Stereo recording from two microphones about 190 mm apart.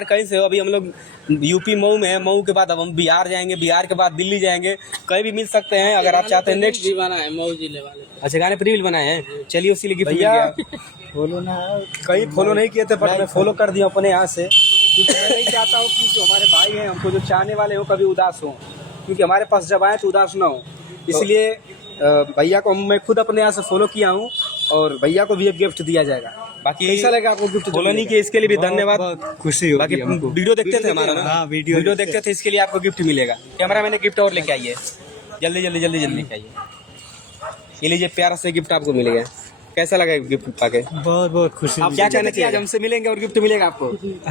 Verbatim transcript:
कहीं से अभी हम लोग यूपी मऊ में है, मऊ के बाद अब हम बिहार जाएंगे, बिहार के बाद दिल्ली जाएंगे, कहीं भी मिल सकते हैं अगर आप चाहते हैं। नेक्स्ट भी बना है मऊ जिले वाले, अच्छा गाने पर रील बनाए हैं, चलिए उसी लिए भैया फॉलो ना कहीं फॉलो नहीं किए थे बट मैं फॉलो कर दिया अपने यहाँ से, क्योंकि मैं नहीं चाहता हूँ कि जो हमारे भाई हैं हमको जो चाहने वाले हो कभी उदास हो, क्योंकि हमारे पास जब आए तो उदास ना हो, इसलिए भैया को मैं खुद अपने यहाँ से फॉलो किया हूँ और भैया को भी एक गिफ्ट दिया जाएगा। बाकी कैसा लगा आपको गिफ्ट फॉलो नहीं किया इसके लिए भी धन्यवाद, खुशी हुई। बाकी वीडियो देखते थे हमारा ना, हाँ, वीडियो वीडियो देखते थे, इसके लिए आपको गिफ्ट मिलेगा। कैमरा मैंने गिफ्ट और लेके आइए, जल्दी जल्दी जल्दी जल्दी लेके आइए, ये लीजिए प्यारा से गिफ्ट आपको मिलेगा। कैसा लगा गिफ्ट पाके? बहुत बहुत खुशी। आप क्या कहना चाहिए, आज हमसे मिलेंगे और गिफ्ट मिलेगा आपको?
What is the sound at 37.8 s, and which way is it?
Speech, 45° left (ahead or behind).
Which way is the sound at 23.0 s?
60° left (ahead or behind).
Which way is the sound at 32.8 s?
50° left (ahead or behind).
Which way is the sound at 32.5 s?
30° left (ahead or behind).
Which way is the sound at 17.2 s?
70° left (ahead or behind).